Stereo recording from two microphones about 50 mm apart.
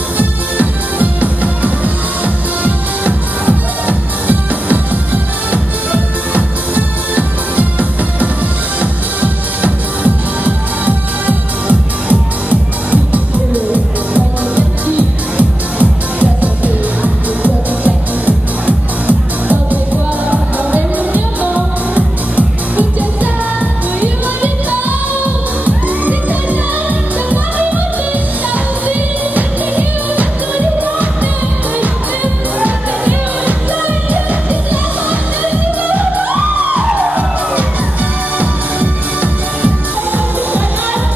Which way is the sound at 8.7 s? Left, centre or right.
Right.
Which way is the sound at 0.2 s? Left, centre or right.
Right.